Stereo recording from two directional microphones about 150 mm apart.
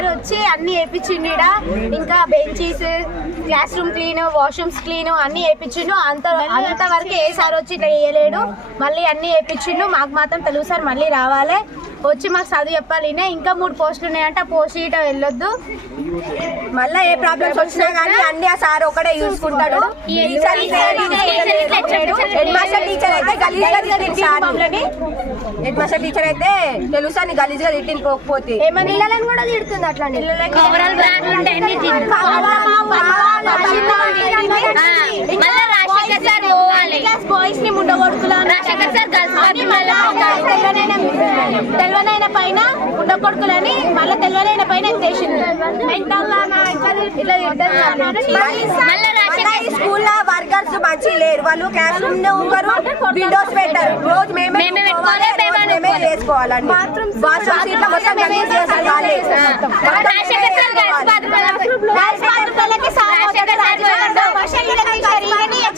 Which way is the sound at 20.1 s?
90° right.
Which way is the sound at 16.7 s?
10° left (ahead or behind).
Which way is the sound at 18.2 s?
5° right (ahead or behind).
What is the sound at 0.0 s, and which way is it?
A woman's voice, 40° right (ahead or behind).